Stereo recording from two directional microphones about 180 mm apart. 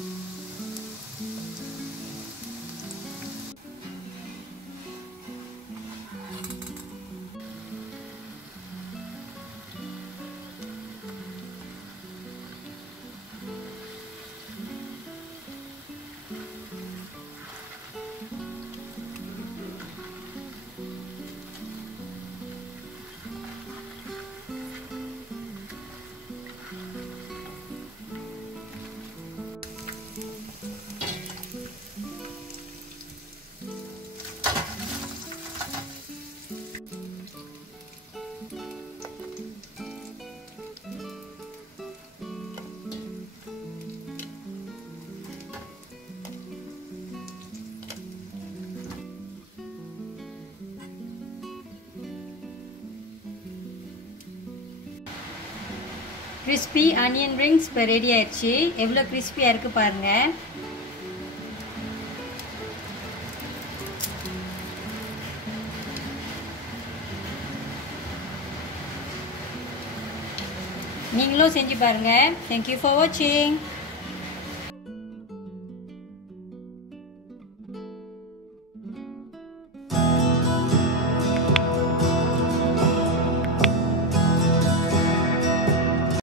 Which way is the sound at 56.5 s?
45° left (ahead or behind).